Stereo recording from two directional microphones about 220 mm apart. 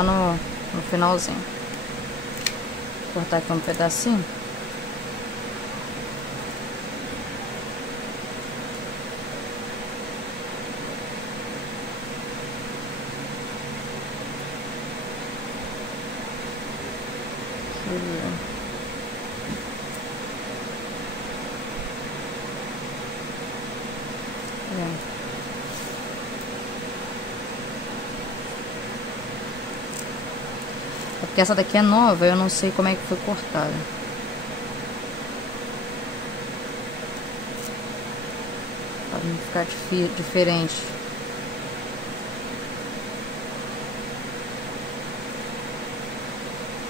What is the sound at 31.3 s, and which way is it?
Speech, 15° left (ahead or behind).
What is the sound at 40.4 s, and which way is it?
Speech, 15° left (ahead or behind).